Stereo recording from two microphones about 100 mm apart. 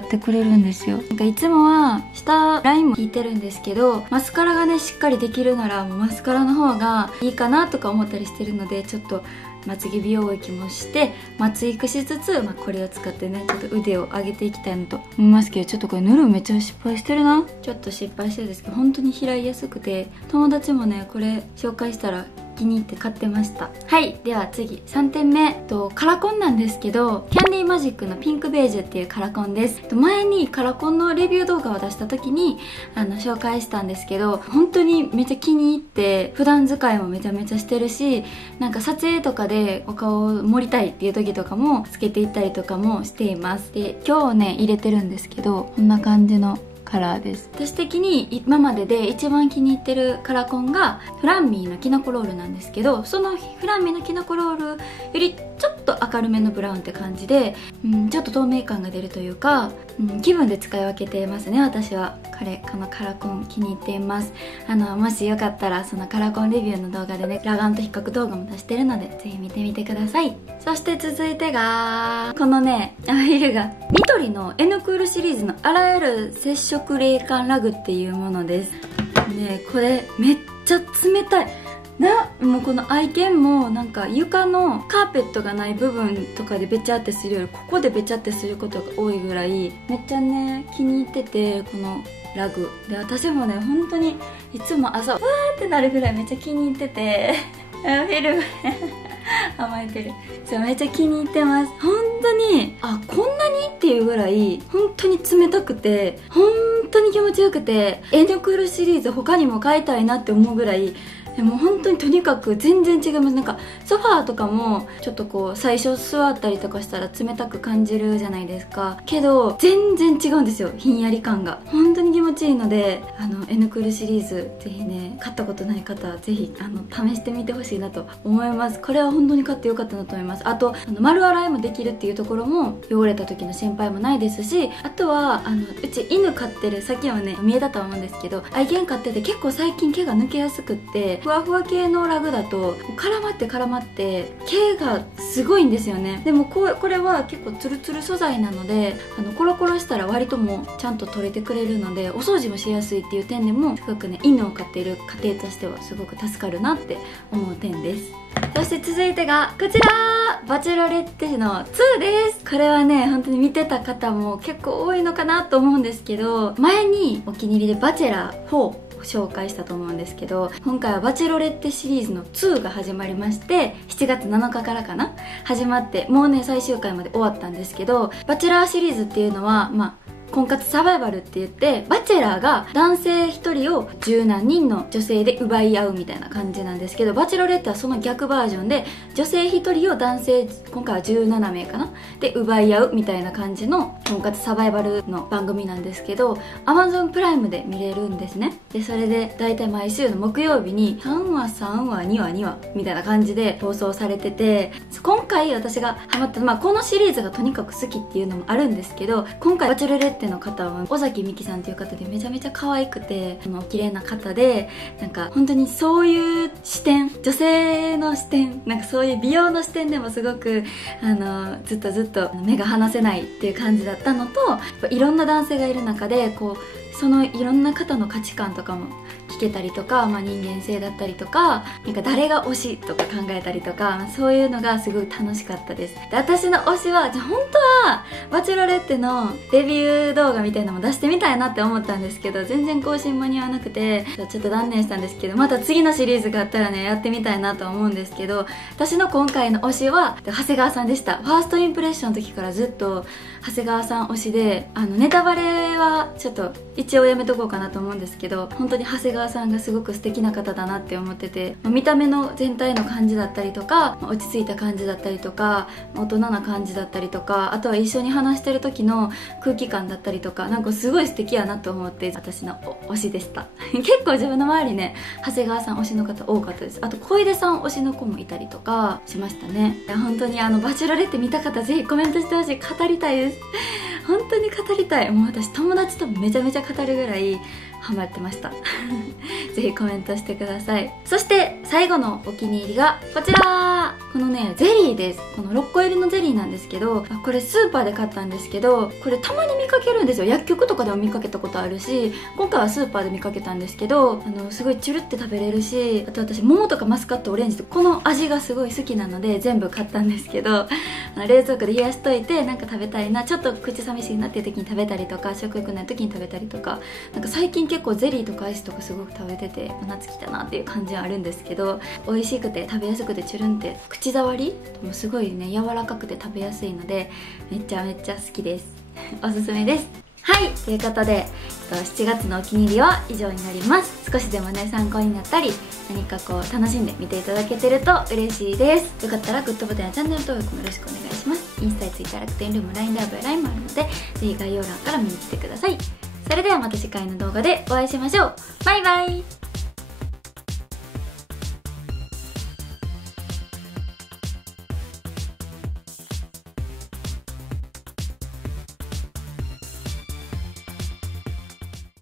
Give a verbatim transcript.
ってくれるんですよ。なんかいつもは下ラインも引いてるんですけど、マスカラがねしっかりできるならもうマスカラの方がいいかなとか思ったりしてるので、ちょっとまつげ美容液もしてまつ育しつつ、まあ、これを使ってねちょっと腕を上げていきたいなと思いますけど、ちょっとこれ塗るめっちゃ失敗してるな。ちょっと失敗してるんですけど、本当に平いやすくて、友達もねこれ紹介したら気に入って買ってました。はい、では次さんてんめとカラコンなんですけど、キャンディーマジックのピンクベージュっていうカラコンです。前にカラコンのレビュー動画を出した時にあの紹介したんですけど、本当にめっちゃ気に入って、普段使いもめちゃめちゃしてるし、なんか撮影とかでお顔を盛りたいっていう時とかもつけていったりとかもしています。で今日ね入れてるんですけど、こんな感じのカラーです。私的に今までで一番気に入ってるカラコンがフランミーのきのこロールなんですけど、そのフランミーのきのこロールよりちょっと明るめのブラウンって感じで、うん、ちょっと透明感が出るというか、うん、気分で使い分けてますね。私はこれこのカラコン気に入っています。あのもしよかったらそのカラコンレビューの動画でね裸眼と比較動画も出してるので、ぜひ見てみてください。そして続いてがこのねアイルがニトリの N クールシリーズのあらゆる接触冷感ラグっていうものです。でこれめっちゃ冷たいな。もうこの愛犬もなんか床のカーペットがない部分とかでベチャってするよりここでベチャってすることが多いぐらいめっちゃね気に入ってて、このラグで私もね本当にいつも朝わーってなるぐらいめっちゃ気に入っててフィルム甘えてる。そうめっちゃ気に入ってます。本当にあこんなにっていうぐらい本当に冷たくて本当に気持ちよくて、N クールシリーズ他にも買いたいなって思うぐらい、でも本当にとにかく全然違います。なんかソファーとかもちょっとこう最初座ったりとかしたら冷たく感じるじゃないですか。けど全然違うんですよ、ひんやり感が。本当に気持ちいいので、あの N クールシリーズぜひね買ったことない方はぜひあの試してみてほしいなと思います。これは本当に買ってよかったなと思います。あとあの丸洗いもできるっていうところも汚れた時の心配もないですし、あとはあのうち犬飼ってる、さっきもね見えたと思うんですけど、愛犬飼ってて結構最近毛が抜けやすくって、ふわふわ系のラグだと絡まって絡まって毛がすごいんですよね。でもこうこれは結構ツルツル素材なので、あのコロコロしたら割ともちゃんと取れてくれるので、お掃除もしやすいっていう点でもすごくね犬を飼っている家庭としてはすごく助かるなって思う点です。そして続いてがこちら、バチェロレッテのツーです。これはね本当に見てた方も結構多いのかなと思うんですけど、前にお気に入りでバチェラーフォー紹介したと思うんですけど、今回はバチェロレッテシリーズのツーが始まりまして、しちがつなのかからかな始まって、もうね最終回まで終わったんですけど、バチェラーシリーズっていうのはまあ婚活サバイバルって言って、バチェラーが男性ひとりを十何人の女性で奪い合うみたいな 感じなんですけど、バチェロレッテはその逆バージョンで、女性ひとりを男性今回はじゅうななめいかなで奪い合うみたいな感じのとんかつサバイバルの番組なんですけど、 アマゾン プライムで見れるんですね。でそれでだいたい毎週の木曜日にさんわさんわにわにわみたいな感じで放送されてて、今回私がハマった、まあ、このシリーズがとにかく好きっていうのもあるんですけど、今回バチェロレッテの方は尾崎美紀さんという方でめちゃめちゃ可愛くてお綺麗な方で、なんか本当にそういう視点、女性の視点、なんかそういう美容の視点でもすごくあのずっとずっと目が離せないっていう感じだったのと、やっぱいろんな男性がいる中でこうそのいろんな方の価値観とかも聞けたりとか、まあ、人間性だったりとか、なんか誰が推しとか考えたりとか、そういうのがすごい楽しかったです。で私の推しはじゃ本当はバチェロレッテのデビュー動画みたいなのも出してみたいなって思ったんですけど、全然更新間に合わなくてちょっと断念したんですけど、また次のシリーズがあったらねやってみたいなと思うんですけど、私の今回の推しは長谷川さんでした。ファーストインプレッションの時からずっと長谷川さん推しで、あのネタバレはちょっと一応やめとこうかなと思うんですけど、本当に長谷川さんがすごく素敵な方だなって思ってて、見た目の全体の感じだったりとか、落ち着いた感じだったりとか、大人な感じだったりとか、あとは一緒に話してる時の空気感だったりとか、なんかすごい素敵やなと思って私の推しでした結構自分の周りね長谷川さん推しの方多かったです。あと小出さん推しの子もいたりとかしましたね。いや本当にあのバチェロレッテ見た方ぜひコメントしてほしい。語りたいです本当に語りたい。もう私友達とめちゃめちゃ語るぐらいハマってましたぜひコメントしてください。そして最後のお気に入りがこちら、このねゼリーです。このろっこ入りのゼリーなんですけど、これスーパーで買ったんですけど、これたまに見かけるんですよ。薬局とかでも見かけたことあるし、今回はスーパーで見かけたんですけど、あのすごいチュルって食べれるし、あと私桃とかマスカットオレンジとこの味がすごい好きなので全部買ったんですけど、冷蔵庫で冷やしといてなんか食べたいな、ちょっと口寂しいなっていう時に食べたりとか、食欲ない時に食べたりとか、なんか最近結構ゼリーとかアイスとかすごく食べてて夏来たなっていう感じはあるんですけど、美味しくて食べやすくてチュルンって口触りもすごいね柔らかくて食べやすいのでめっちゃめっちゃ好きですおすすめです。はい、ということでしちがつのお気に入りは以上になります。少しでもね参考になったり何かこう楽しんで見ていただけてると嬉しいです。よかったらグッドボタンやチャンネル登録もよろしくお願いします。インスタやツイッター、楽天ルーム、ライン ライブや ライン もあるのでぜひ概要欄から見に来てください。それではまた次回の動画でお会いしましょう。バイバイ。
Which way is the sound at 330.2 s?
5° right (ahead or behind).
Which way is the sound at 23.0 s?
Centre (ahead or behind).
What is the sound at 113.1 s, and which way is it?
Speech, centre (ahead or behind).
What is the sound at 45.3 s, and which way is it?
Speech, 10° left (ahead or behind).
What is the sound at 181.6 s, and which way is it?
A woman's voice, 5° right (ahead or behind).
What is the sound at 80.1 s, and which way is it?
Speech, 15° right (ahead or behind).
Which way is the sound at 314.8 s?
5° right (ahead or behind).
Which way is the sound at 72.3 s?
15° right (ahead or behind).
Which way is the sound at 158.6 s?
5° right (ahead or behind).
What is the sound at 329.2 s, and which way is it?
A woman's voice, 15° right (ahead or behind).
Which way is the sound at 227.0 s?
5° right (ahead or behind).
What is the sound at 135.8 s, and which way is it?
Speech, centre (ahead or behind).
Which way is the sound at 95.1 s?
Centre (ahead or behind).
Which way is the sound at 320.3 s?
5° right (ahead or behind).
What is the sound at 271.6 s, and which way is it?
Speech, 5° right (ahead or behind).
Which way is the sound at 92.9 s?
15° right (ahead or behind).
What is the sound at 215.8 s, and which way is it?
A woman's voice, 5° right (ahead or behind).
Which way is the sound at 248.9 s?
5° right (ahead or behind).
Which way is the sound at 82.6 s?
15° right (ahead or behind).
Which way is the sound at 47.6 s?
Centre (ahead or behind).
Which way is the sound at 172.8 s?
5° right (ahead or behind).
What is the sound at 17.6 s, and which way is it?
Speech, centre (ahead or behind).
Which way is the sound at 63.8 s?
Centre (ahead or behind).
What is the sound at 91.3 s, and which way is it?
Music, 20° right (ahead or behind).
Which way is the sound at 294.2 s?
10° right (ahead or behind).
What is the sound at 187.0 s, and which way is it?
A woman's voice, 5° right (ahead or behind).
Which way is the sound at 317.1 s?
Centre (ahead or behind).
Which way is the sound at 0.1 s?
Centre (ahead or behind).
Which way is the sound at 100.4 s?
5° right (ahead or behind).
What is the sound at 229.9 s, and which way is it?
Speech, 5° right (ahead or behind).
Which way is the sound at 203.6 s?
5° right (ahead or behind).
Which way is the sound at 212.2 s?
5° right (ahead or behind).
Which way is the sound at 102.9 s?
5° right (ahead or behind).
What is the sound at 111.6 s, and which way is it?
Speech, 10° right (ahead or behind).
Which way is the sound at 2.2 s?
5° left (ahead or behind).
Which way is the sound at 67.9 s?
5° right (ahead or behind).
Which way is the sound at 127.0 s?
Centre (ahead or behind).